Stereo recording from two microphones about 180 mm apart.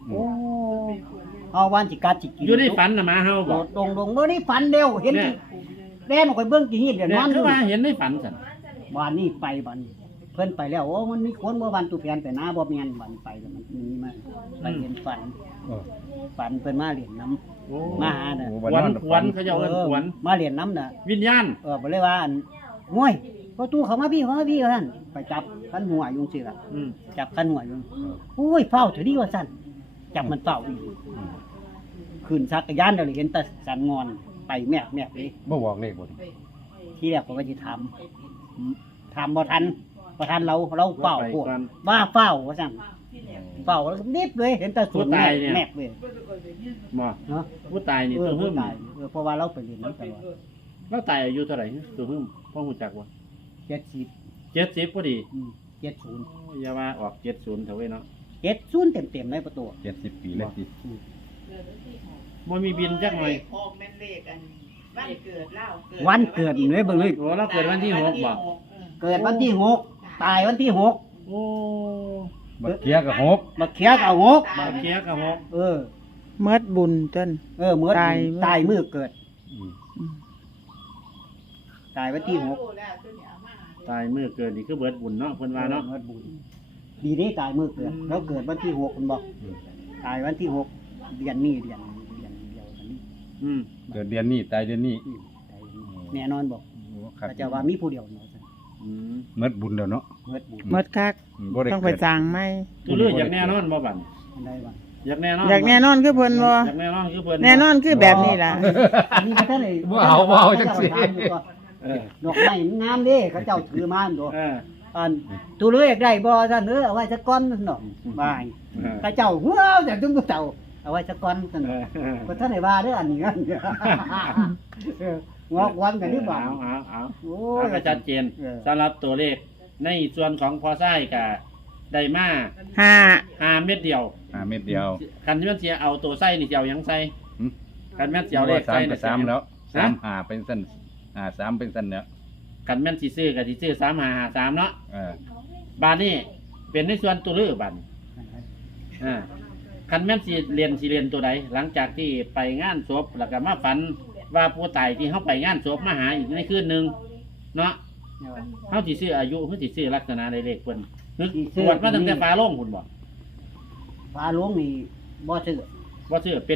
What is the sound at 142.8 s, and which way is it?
A man's voice, 50° right (ahead or behind).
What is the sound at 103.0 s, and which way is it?
Speech, 45° right (ahead or behind).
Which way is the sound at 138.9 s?
Centre (ahead or behind).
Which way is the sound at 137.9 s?
55° right (ahead or behind).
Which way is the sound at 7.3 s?
50° right (ahead or behind).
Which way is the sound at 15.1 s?
5° right (ahead or behind).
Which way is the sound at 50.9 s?
50° right (ahead or behind).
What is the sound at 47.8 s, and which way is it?
Speech, 50° right (ahead or behind).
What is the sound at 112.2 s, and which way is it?
Speech, 10° right (ahead or behind).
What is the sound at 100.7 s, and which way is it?
Speech, 10° right (ahead or behind).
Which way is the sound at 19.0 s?
45° right (ahead or behind).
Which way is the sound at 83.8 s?
50° right (ahead or behind).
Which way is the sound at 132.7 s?
15° right (ahead or behind).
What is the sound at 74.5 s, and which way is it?
Speech, 45° right (ahead or behind).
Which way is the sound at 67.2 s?
55° right (ahead or behind).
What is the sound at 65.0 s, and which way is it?
Speech, 45° right (ahead or behind).